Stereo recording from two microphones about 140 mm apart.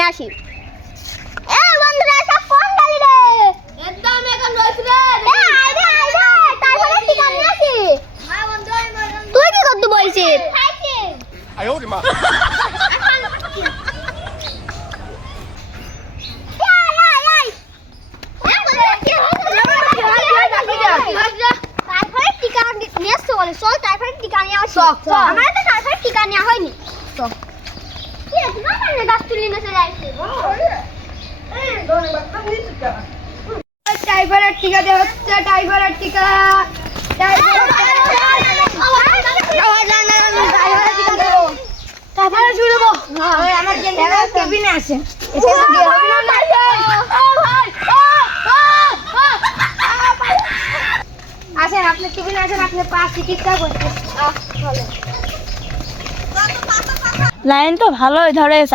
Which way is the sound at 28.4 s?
10° left (ahead or behind).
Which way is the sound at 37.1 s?
50° right (ahead or behind).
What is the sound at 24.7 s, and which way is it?
Speech, 20° right (ahead or behind).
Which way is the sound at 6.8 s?
25° left (ahead or behind).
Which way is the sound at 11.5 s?
Centre (ahead or behind).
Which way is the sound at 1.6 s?
15° left (ahead or behind).